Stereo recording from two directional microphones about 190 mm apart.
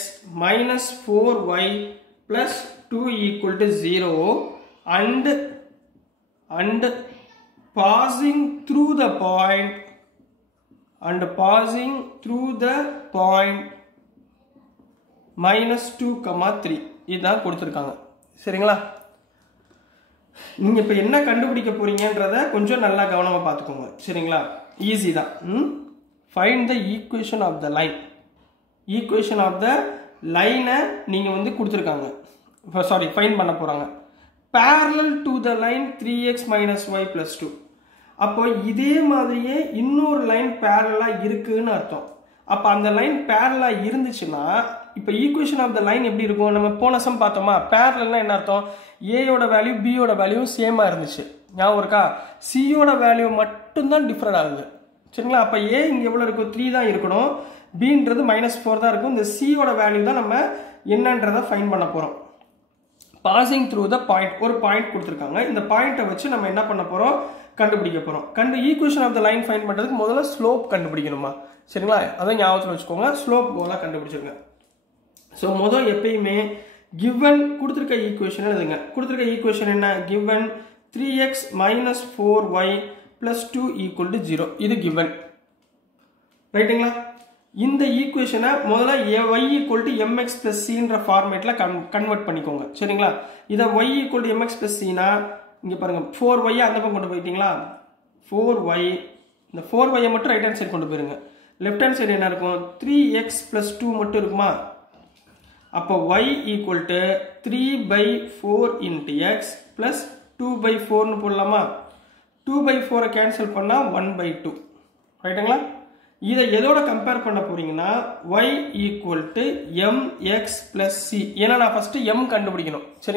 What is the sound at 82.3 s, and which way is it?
Speech, 40° left (ahead or behind).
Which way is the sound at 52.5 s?
35° left (ahead or behind).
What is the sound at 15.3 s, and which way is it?
A man's voice, 35° left (ahead or behind).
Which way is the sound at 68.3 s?
35° left (ahead or behind).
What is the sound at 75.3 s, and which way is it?
Speech, 45° left (ahead or behind).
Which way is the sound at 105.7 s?
40° left (ahead or behind).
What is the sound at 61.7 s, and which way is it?
Speech, 35° left (ahead or behind).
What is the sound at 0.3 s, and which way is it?
Speech, 45° left (ahead or behind).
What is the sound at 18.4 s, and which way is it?
A man's voice, 15° left (ahead or behind).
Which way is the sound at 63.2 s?
30° left (ahead or behind).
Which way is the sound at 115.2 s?
25° left (ahead or behind).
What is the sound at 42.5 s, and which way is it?
Speech, 35° left (ahead or behind).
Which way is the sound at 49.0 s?
35° left (ahead or behind).